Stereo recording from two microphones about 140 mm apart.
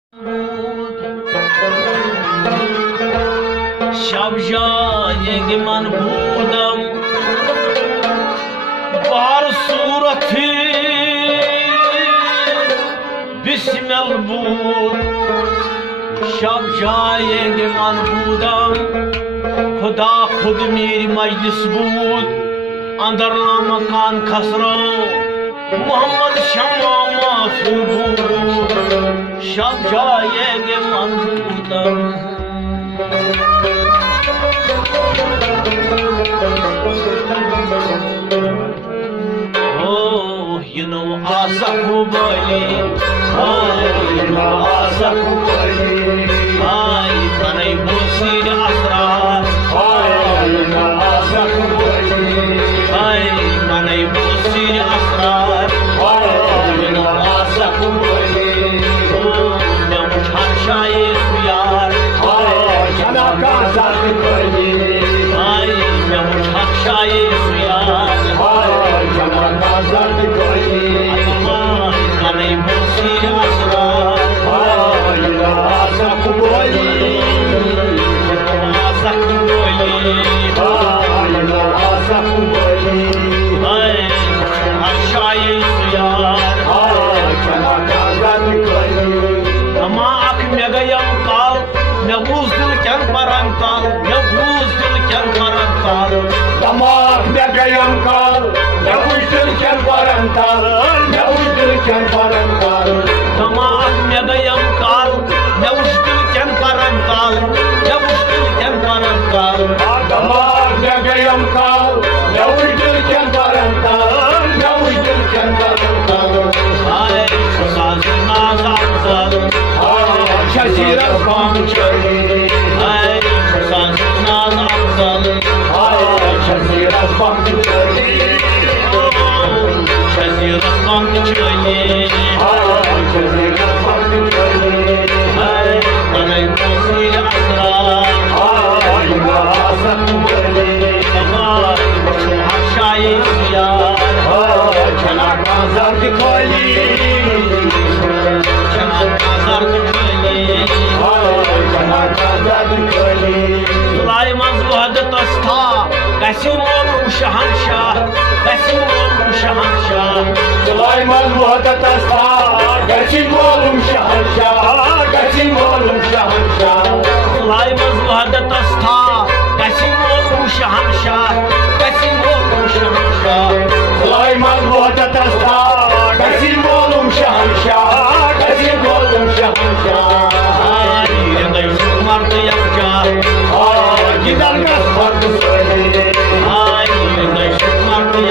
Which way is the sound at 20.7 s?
Centre (ahead or behind).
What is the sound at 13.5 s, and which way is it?
Music, centre (ahead or behind).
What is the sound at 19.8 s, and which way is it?
Music, centre (ahead or behind).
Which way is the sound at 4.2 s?
Centre (ahead or behind).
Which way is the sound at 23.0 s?
Centre (ahead or behind).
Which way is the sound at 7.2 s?
15° left (ahead or behind).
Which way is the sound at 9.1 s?
Centre (ahead or behind).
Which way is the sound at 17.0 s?
Centre (ahead or behind).